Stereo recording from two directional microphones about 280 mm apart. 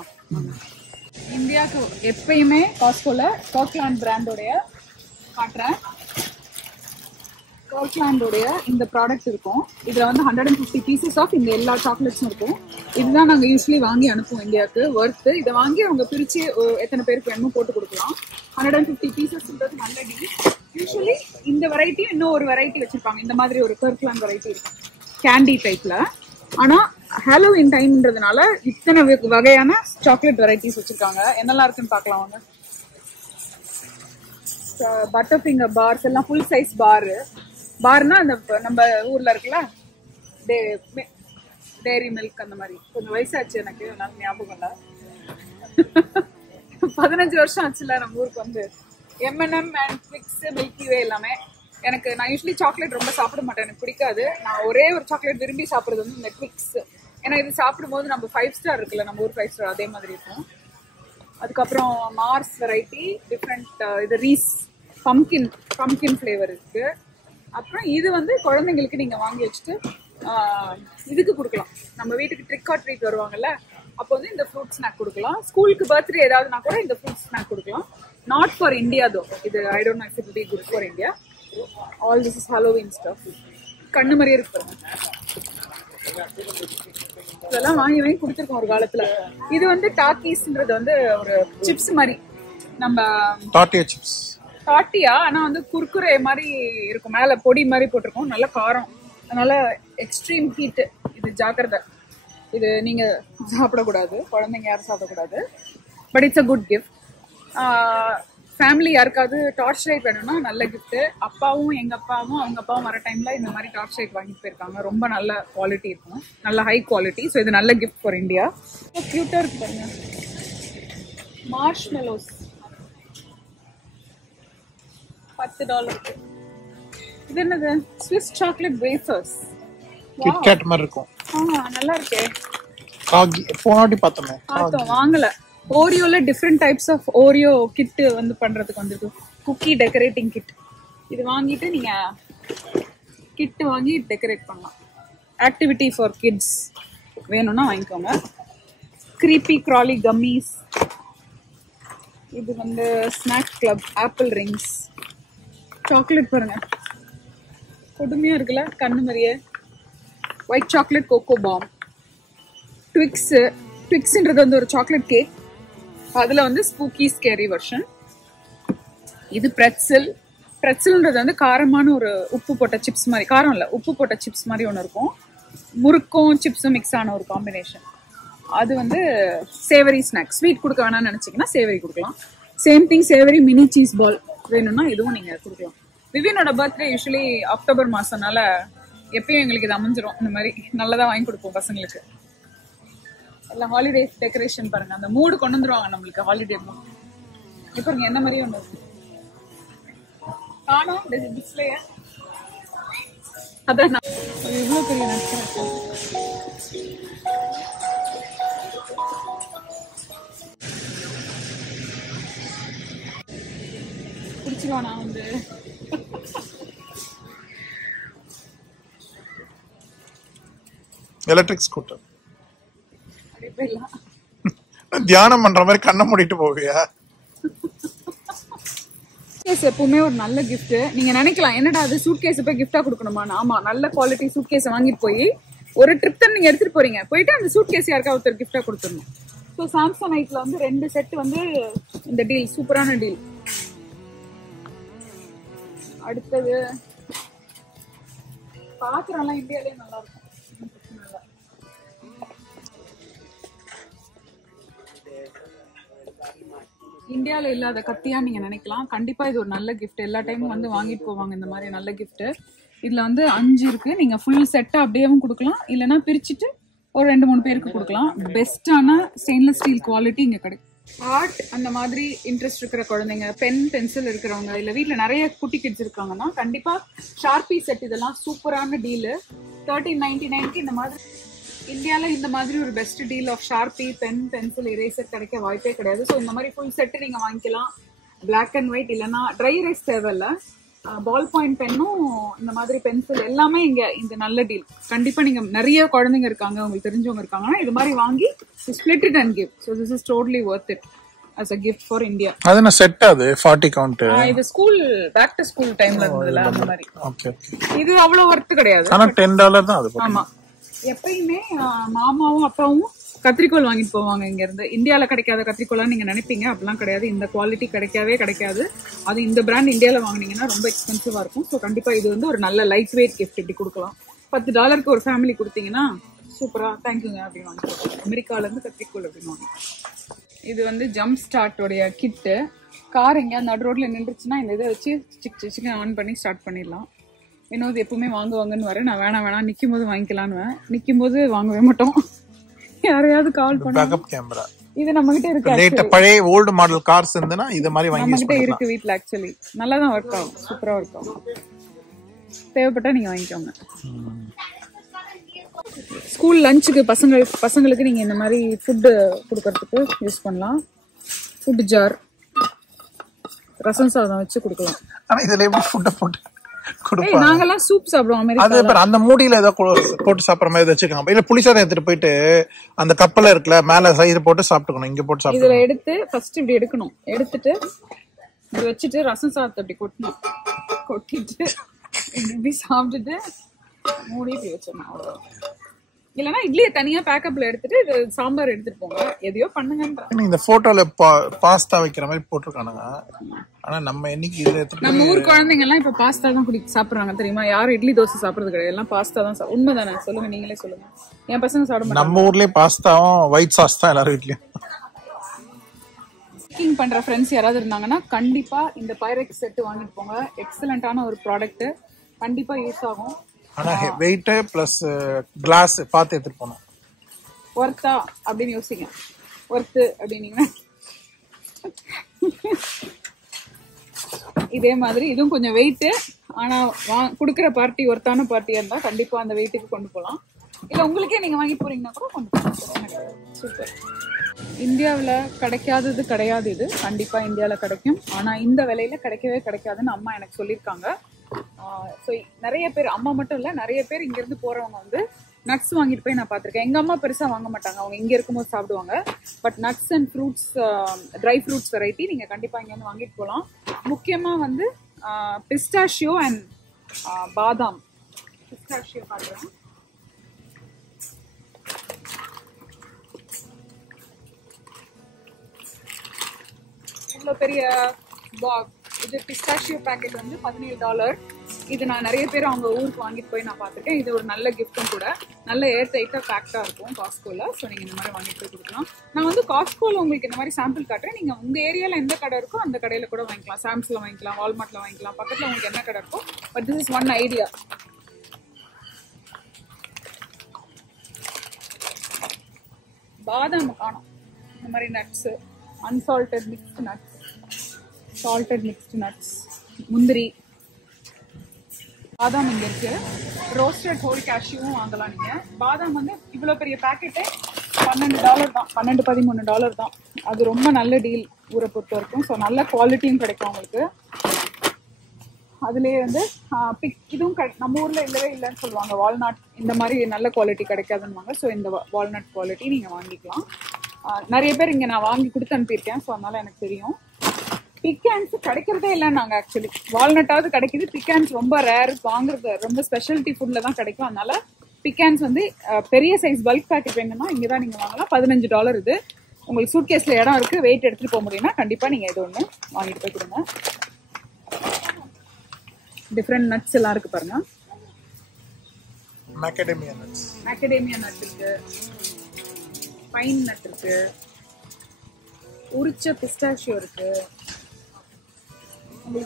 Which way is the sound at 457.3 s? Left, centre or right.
Centre.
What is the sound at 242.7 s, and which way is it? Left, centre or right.
Speech, centre.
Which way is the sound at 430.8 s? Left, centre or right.
Centre.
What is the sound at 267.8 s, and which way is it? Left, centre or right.
A woman's voice, centre.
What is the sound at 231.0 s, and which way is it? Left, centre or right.
A woman's voice, centre.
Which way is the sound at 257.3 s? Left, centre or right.
Centre.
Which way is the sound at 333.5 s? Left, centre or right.
Right.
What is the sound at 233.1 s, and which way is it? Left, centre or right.
A woman's voice, centre.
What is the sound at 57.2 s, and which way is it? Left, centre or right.
A woman's voice, centre.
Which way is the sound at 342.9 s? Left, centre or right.
Centre.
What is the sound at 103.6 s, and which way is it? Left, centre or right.
Speech, left.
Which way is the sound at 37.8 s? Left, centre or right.
Centre.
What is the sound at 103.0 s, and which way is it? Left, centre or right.
A woman's voice, centre.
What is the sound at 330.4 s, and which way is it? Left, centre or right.
A woman's voice, right.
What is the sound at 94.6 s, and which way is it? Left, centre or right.
Speech, centre.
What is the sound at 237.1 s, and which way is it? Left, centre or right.
A woman's voice, centre.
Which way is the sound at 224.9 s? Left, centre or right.
Centre.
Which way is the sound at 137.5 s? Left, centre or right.
Right.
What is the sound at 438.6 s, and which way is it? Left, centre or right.
Speech, centre.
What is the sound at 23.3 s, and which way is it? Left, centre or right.
Speech, centre.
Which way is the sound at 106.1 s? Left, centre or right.
Centre.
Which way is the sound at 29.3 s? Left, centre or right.
Centre.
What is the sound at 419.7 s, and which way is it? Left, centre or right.
Speech, centre.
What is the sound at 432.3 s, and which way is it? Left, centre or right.
Speech, centre.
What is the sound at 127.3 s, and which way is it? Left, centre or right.
Speech, centre.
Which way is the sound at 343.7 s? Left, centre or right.
Centre.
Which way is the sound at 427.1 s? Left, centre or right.
Right.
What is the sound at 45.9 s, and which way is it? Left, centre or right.
Speech, centre.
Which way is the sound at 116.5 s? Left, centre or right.
Centre.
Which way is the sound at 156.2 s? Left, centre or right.
Right.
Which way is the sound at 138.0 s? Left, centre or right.
Centre.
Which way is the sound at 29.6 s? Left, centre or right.
Left.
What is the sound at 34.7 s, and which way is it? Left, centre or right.
Speech, centre.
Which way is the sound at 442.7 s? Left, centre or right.
Centre.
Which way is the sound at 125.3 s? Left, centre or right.
Centre.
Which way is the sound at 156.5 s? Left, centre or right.
Centre.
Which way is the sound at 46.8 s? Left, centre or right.
Centre.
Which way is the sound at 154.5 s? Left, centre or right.
Centre.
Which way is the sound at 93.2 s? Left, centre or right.
Centre.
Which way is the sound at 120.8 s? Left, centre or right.
Centre.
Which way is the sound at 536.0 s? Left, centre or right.
Centre.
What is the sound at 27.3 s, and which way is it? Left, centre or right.
Speech, centre.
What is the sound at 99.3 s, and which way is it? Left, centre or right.
A woman's voice, centre.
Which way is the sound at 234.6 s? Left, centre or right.
Centre.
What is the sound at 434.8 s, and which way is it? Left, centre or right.
Speech, centre.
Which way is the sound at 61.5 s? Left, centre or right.
Centre.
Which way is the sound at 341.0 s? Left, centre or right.
Centre.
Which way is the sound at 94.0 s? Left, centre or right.
Right.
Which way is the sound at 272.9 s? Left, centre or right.
Centre.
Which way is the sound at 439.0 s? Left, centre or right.
Centre.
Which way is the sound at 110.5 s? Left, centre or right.
Centre.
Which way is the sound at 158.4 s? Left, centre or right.
Centre.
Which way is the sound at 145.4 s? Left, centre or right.
Centre.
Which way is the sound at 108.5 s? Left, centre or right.
Centre.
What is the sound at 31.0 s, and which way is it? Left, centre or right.
Speech, centre.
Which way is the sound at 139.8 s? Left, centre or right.
Centre.